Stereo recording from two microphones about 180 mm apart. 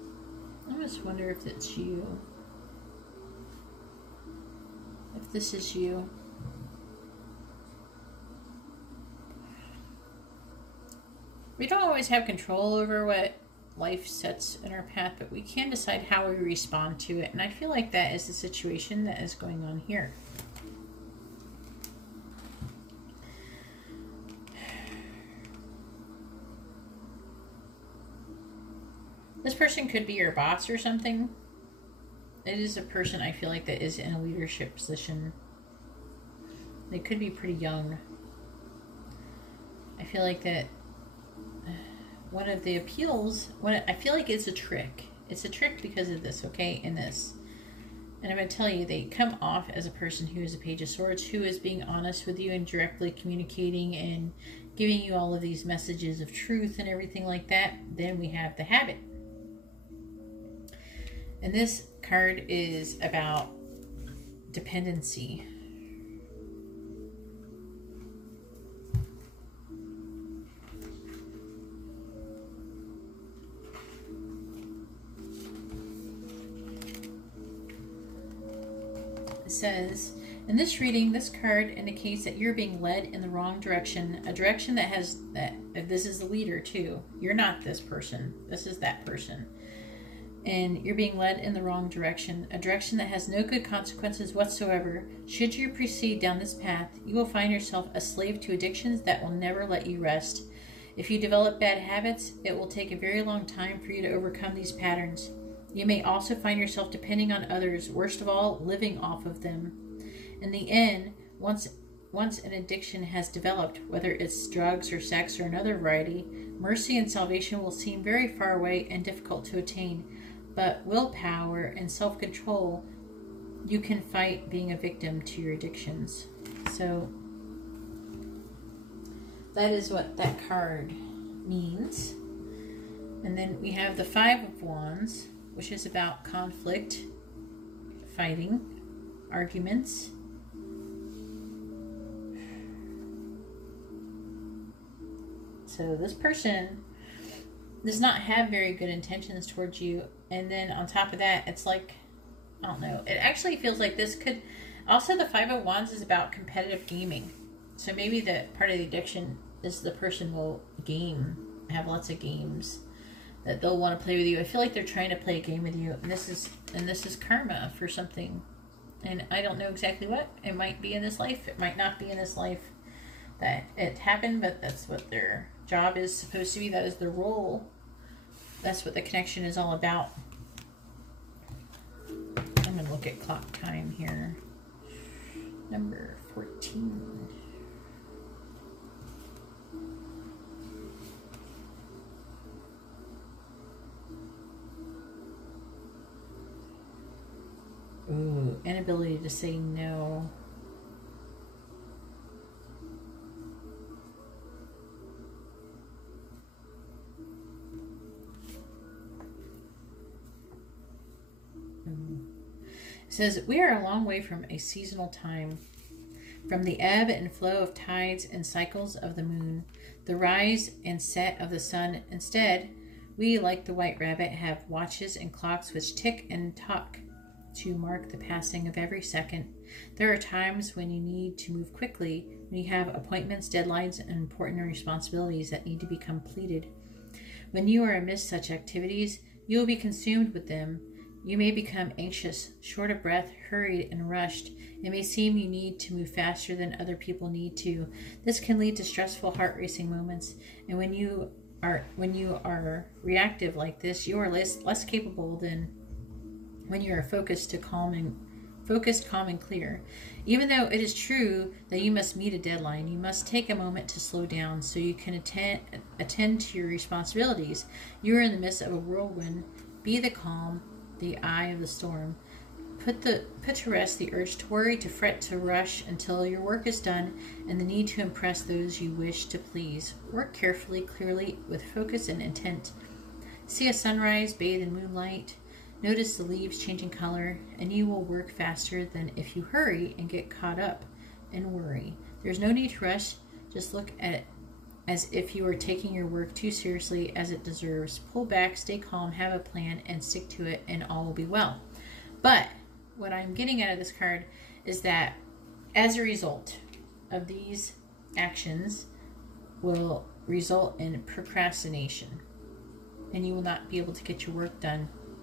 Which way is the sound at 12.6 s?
60° right (ahead or behind).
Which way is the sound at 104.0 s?
60° right (ahead or behind).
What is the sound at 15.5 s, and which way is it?
A woman's voice, 60° right (ahead or behind).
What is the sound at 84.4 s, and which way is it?
Speech, 60° right (ahead or behind).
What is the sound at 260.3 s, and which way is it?
Speech, 50° right (ahead or behind).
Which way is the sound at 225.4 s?
55° right (ahead or behind).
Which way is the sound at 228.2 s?
55° right (ahead or behind).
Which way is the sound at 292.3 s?
55° right (ahead or behind).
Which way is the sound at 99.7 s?
60° right (ahead or behind).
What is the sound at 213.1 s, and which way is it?
A woman's voice, 50° right (ahead or behind).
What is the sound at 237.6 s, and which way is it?
A woman's voice, 55° right (ahead or behind).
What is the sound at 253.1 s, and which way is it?
Speech, 50° right (ahead or behind).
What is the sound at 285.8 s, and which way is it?
Speech, 50° right (ahead or behind).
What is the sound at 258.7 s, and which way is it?
Speech, 50° right (ahead or behind).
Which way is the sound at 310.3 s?
55° right (ahead or behind).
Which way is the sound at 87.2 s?
50° right (ahead or behind).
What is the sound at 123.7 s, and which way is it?
Speech, 55° right (ahead or behind).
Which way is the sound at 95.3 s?
60° right (ahead or behind).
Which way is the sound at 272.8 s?
55° right (ahead or behind).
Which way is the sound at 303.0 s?
55° right (ahead or behind).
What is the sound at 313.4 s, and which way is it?
Speech, 50° right (ahead or behind).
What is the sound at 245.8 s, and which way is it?
A woman's voice, 50° right (ahead or behind).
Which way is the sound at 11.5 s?
60° right (ahead or behind).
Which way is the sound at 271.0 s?
55° right (ahead or behind).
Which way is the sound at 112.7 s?
55° right (ahead or behind).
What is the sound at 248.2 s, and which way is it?
Speech, 55° right (ahead or behind).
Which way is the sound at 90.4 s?
60° right (ahead or behind).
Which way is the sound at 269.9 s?
55° right (ahead or behind).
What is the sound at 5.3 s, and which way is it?
Speech, 60° right (ahead or behind).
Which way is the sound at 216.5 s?
55° right (ahead or behind).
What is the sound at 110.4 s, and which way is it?
Speech, 55° right (ahead or behind).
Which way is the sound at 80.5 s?
60° right (ahead or behind).